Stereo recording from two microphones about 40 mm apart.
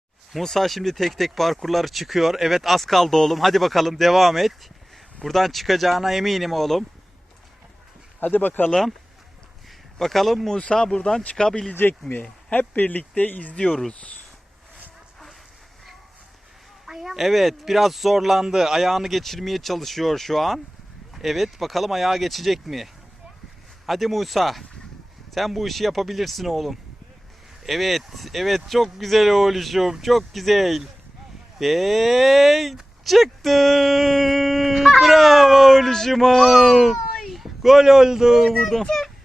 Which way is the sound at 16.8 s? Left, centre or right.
Centre.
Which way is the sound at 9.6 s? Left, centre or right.
Centre.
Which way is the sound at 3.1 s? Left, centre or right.
Centre.